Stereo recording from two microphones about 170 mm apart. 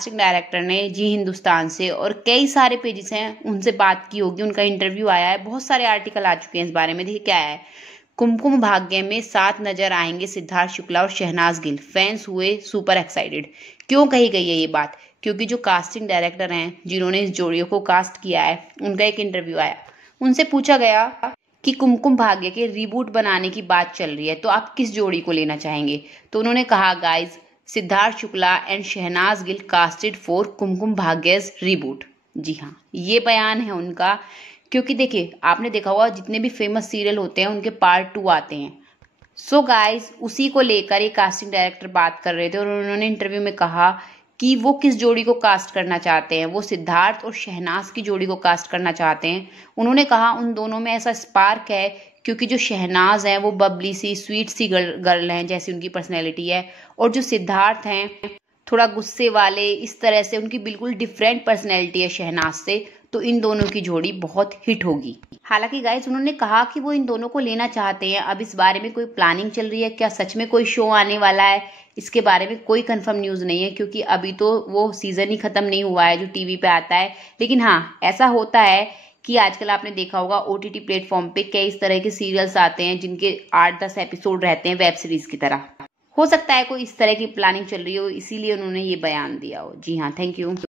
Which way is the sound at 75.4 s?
5° right (ahead or behind).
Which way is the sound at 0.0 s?
Centre (ahead or behind).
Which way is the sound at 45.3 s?
5° right (ahead or behind).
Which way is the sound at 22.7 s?
5° right (ahead or behind).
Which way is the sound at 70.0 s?
Centre (ahead or behind).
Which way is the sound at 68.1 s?
5° right (ahead or behind).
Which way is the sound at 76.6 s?
10° right (ahead or behind).